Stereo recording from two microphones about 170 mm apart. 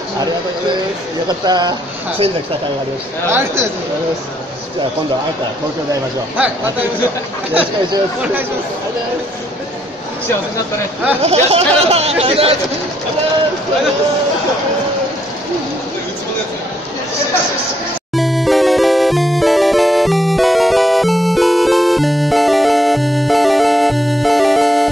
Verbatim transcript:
ありがとうございます。よかった。仙台来た甲斐がありました。ありがとうございます。じゃあ今度はあなた東京で会いましょう。はい、また会いましょう。よろしくお願いします。お願いします。ありがとうございます。幸せになったね。ありがとうございます。ありがとうございます。うちのやつ。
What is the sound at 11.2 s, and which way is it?
Speech, 35° right (ahead or behind).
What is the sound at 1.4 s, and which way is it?
Speech, 25° right (ahead or behind).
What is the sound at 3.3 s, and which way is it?
Speech, 15° right (ahead or behind).